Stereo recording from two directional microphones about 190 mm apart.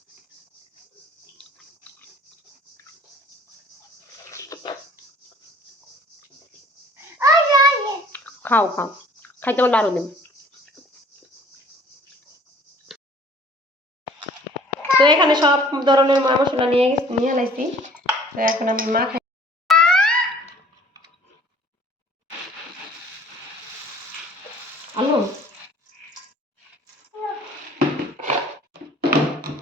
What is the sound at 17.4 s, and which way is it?
Speech, 45° right (ahead or behind).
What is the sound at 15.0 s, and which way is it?
A woman's voice, 25° right (ahead or behind).